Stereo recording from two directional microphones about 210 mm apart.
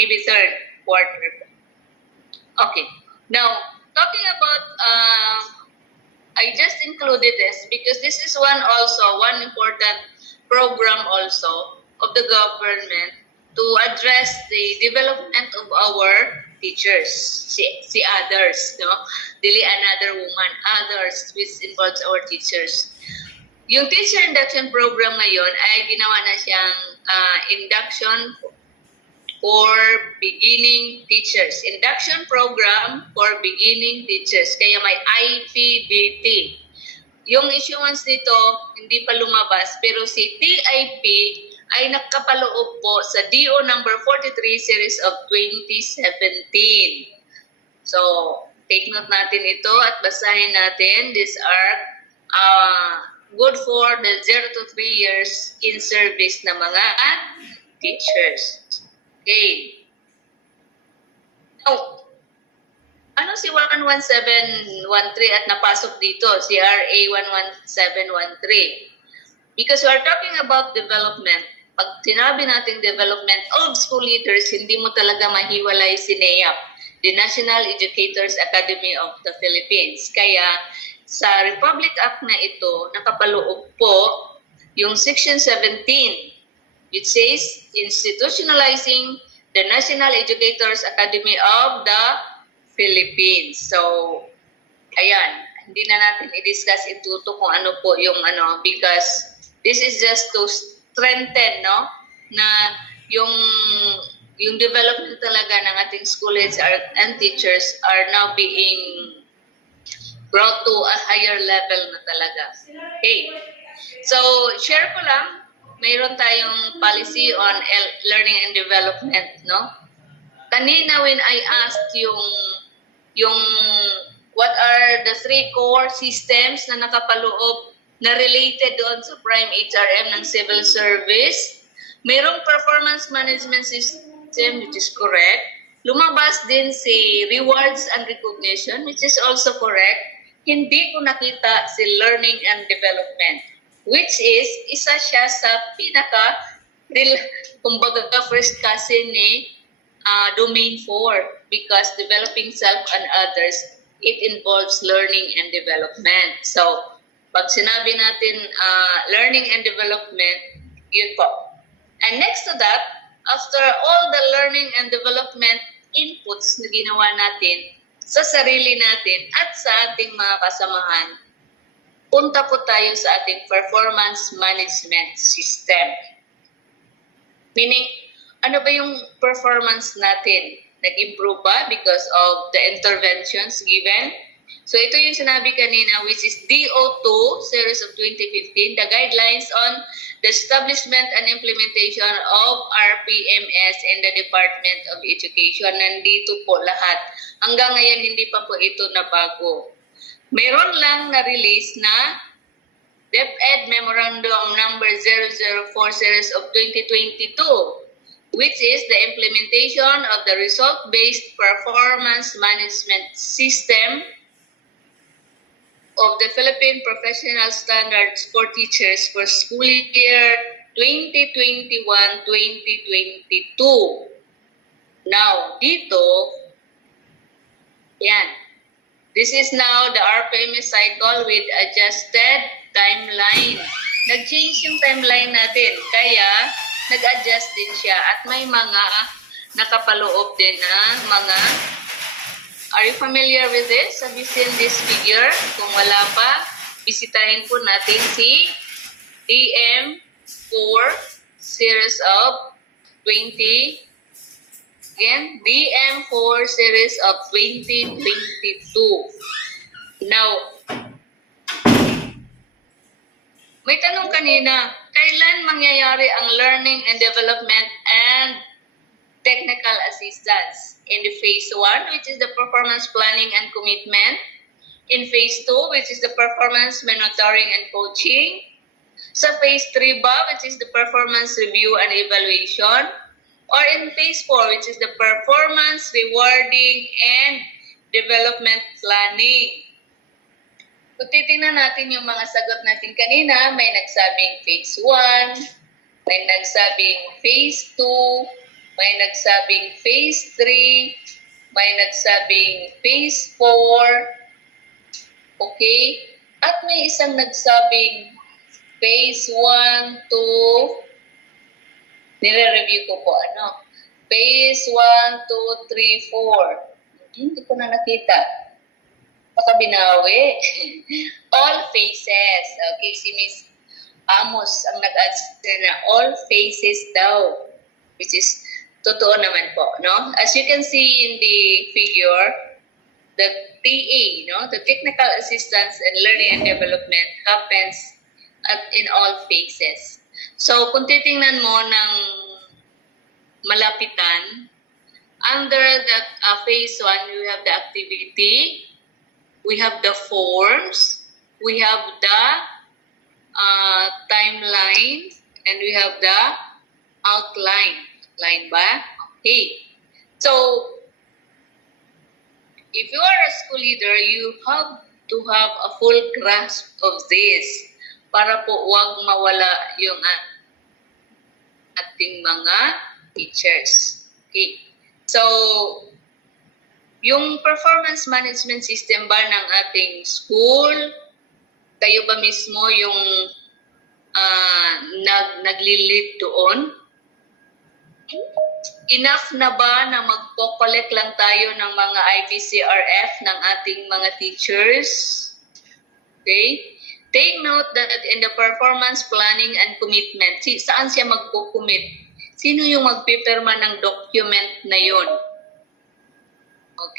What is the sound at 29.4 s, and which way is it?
A woman's voice, 50° right (ahead or behind).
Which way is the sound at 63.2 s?
50° right (ahead or behind).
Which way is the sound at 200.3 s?
50° right (ahead or behind).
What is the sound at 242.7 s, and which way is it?
A woman's voice, 50° right (ahead or behind).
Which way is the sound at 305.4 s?
50° right (ahead or behind).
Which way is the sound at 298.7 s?
50° right (ahead or behind).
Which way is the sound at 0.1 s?
50° right (ahead or behind).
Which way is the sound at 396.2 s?
50° right (ahead or behind).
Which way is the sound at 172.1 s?
50° right (ahead or behind).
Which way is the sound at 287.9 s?
50° right (ahead or behind).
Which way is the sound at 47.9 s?
50° right (ahead or behind).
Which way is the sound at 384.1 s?
50° right (ahead or behind).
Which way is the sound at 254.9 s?
50° right (ahead or behind).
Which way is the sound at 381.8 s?
50° right (ahead or behind).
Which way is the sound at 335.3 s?
50° right (ahead or behind).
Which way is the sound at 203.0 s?
50° right (ahead or behind).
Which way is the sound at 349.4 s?
50° right (ahead or behind).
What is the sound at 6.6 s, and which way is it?
A woman's voice, 50° right (ahead or behind).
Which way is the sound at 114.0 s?
50° right (ahead or behind).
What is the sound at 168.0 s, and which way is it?
A woman's voice, 50° right (ahead or behind).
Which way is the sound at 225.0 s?
50° right (ahead or behind).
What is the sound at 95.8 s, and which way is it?
A woman's voice, 50° right (ahead or behind).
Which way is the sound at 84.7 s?
50° right (ahead or behind).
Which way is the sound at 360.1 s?
50° right (ahead or behind).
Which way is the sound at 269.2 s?
50° right (ahead or behind).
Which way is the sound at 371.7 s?
50° right (ahead or behind).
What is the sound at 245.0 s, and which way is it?
A woman's voice, 50° right (ahead or behind).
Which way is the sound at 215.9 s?
50° right (ahead or behind).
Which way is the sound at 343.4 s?
50° right (ahead or behind).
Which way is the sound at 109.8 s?
50° right (ahead or behind).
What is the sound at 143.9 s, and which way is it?
A man's voice, 50° right (ahead or behind).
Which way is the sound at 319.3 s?
50° right (ahead or behind).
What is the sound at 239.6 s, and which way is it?
A woman's voice, 50° right (ahead or behind).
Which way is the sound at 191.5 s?
50° right (ahead or behind).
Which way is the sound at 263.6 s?
50° right (ahead or behind).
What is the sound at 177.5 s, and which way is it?
A woman's voice, 50° right (ahead or behind).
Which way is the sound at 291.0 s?
50° right (ahead or behind).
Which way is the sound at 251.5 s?
50° right (ahead or behind).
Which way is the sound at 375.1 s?
50° right (ahead or behind).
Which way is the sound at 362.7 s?
50° right (ahead or behind).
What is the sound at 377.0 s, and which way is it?
A woman's voice, 50° right (ahead or behind).